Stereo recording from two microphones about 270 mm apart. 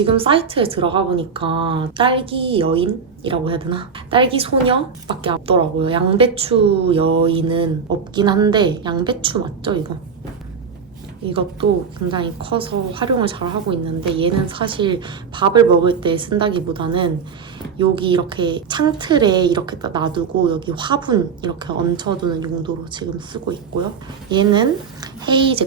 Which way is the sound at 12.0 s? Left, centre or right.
Centre.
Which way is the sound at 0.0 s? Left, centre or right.
Centre.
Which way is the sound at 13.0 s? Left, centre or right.
Centre.